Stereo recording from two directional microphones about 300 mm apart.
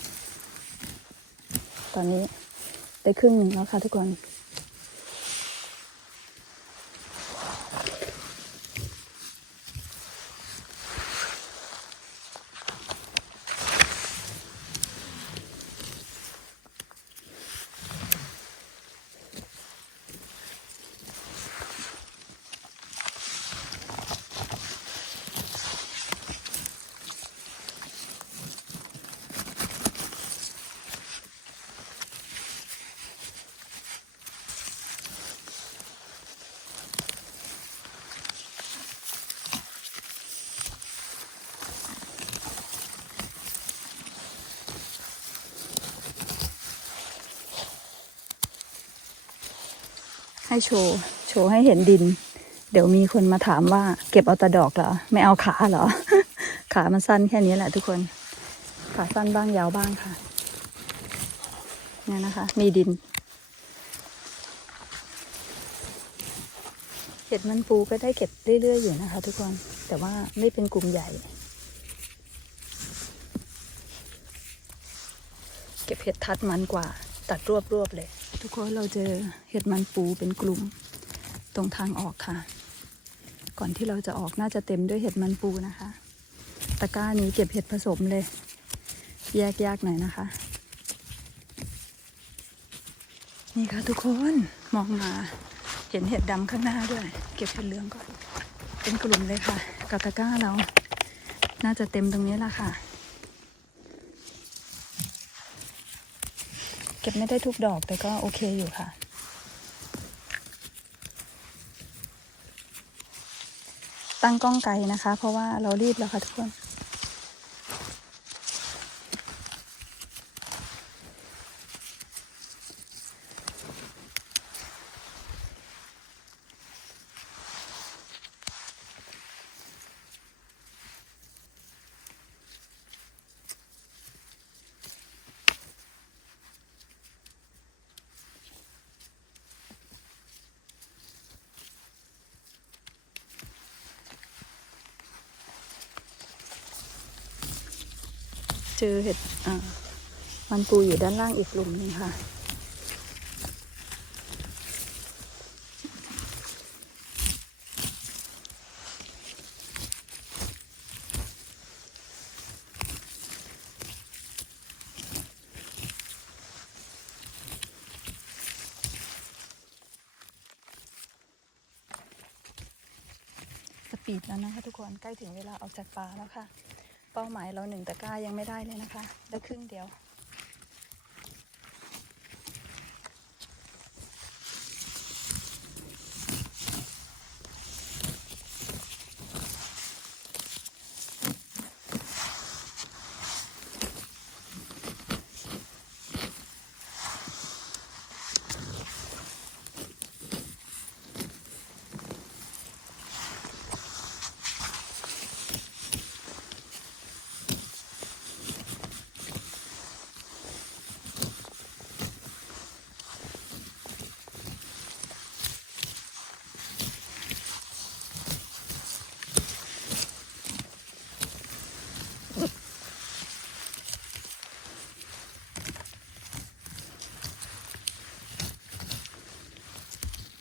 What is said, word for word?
ตอนนี้ได้ครึ่งหนึ่งแล้วค่ะทุกคนให้โชว์โชว์ให้เห็นดินเดี๋ยวมีคนมาถามว่าเก็บเอาแต่ดอกเหรอไม่เอาขาเหรอ ขามันสั้นแค่นี้แหละทุกคนขาสั้นบ้างยาวบ้างค่ะเนี่ยนะคะมีดินเห็ดมันปูก็ได้เก็บเรื่อยๆอยู่นะคะทุกคนแต่ว่าไม่เป็นกลุ่มใหญ่เก็บเห็ดทัดมันกว่าตัดรวบๆเลยทุกคนเราเจอเห็ดมันปูเป็นกลุ่มตรงทางออกค่ะก่อนที่เราจะออกน่าจะเต็มด้วยเห็ดมันปูนะคะตะกร้านี้เก็บเห็ดผสมเลยแยกยากหน่อยนะคะนี่ค่ะทุกคนมองมาเห็นเห็ดดำข้างหน้าด้วยเก็บเห็ดเหลืองก่อนเป็นกลุ่มเลยค่ะกับตะกร้าเราน่าจะเต็มตรงนี้แหละค่ะเก็บไม่ได้ทุกดอกแต่ก็โอเคอยู่ค่ะตั้งกล้องไกลนะคะเพราะว่าเรารีบแล้วค่ะทุกคนเจอเห็ดอ่ามันปูอยู่ด้านล่างอีกกลุ่มนึงค่ะสปีดแล้วนะคะทุกคนใกล้ถึงเวลาออกจากป่าแล้วค่ะเป้าหมายเราหนึ่งตะกร้ายังไม่ได้เลยนะคะได้ครึ่งเดียว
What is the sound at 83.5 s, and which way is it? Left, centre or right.
Speech, centre.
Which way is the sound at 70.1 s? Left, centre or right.
Centre.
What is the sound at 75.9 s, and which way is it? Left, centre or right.
Speech, centre.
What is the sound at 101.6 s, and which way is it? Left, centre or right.
Speech, centre.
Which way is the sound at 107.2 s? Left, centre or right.
Centre.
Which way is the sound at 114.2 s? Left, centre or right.
Centre.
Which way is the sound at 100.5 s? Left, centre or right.
Left.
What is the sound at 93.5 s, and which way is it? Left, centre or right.
Speech, centre.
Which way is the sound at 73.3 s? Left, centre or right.
Centre.